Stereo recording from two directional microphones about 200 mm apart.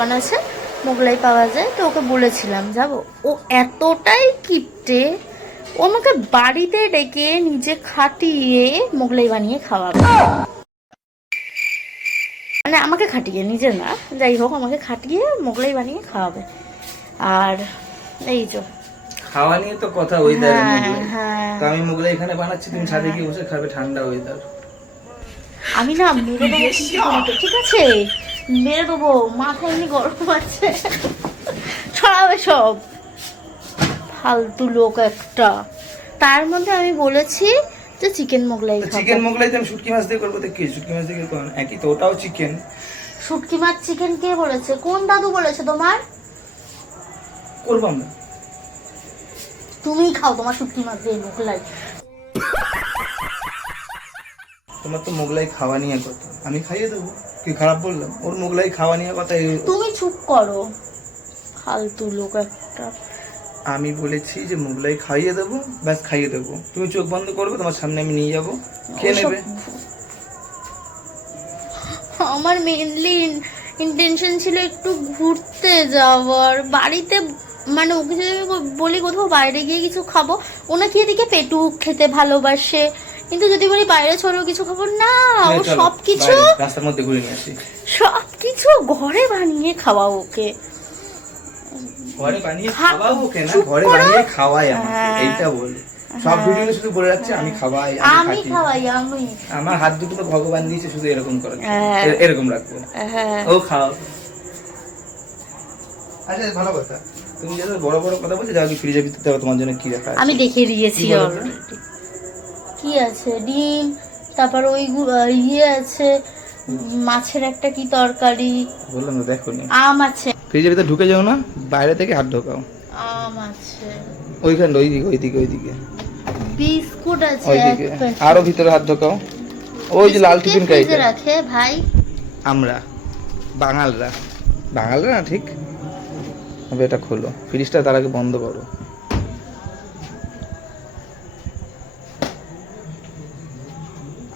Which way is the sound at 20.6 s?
5° left (ahead or behind).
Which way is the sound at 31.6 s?
5° left (ahead or behind).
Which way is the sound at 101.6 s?
5° left (ahead or behind).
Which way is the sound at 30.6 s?
5° left (ahead or behind).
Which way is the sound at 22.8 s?
10° left (ahead or behind).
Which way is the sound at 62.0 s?
15° left (ahead or behind).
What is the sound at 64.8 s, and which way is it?
Speech, 15° left (ahead or behind).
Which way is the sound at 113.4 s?
15° left (ahead or behind).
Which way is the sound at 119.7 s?
5° left (ahead or behind).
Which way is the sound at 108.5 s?
15° left (ahead or behind).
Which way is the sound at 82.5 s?
10° left (ahead or behind).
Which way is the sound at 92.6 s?
10° left (ahead or behind).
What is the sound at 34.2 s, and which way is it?
A woman's voice, 10° left (ahead or behind).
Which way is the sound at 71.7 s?
20° left (ahead or behind).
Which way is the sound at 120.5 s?
20° left (ahead or behind).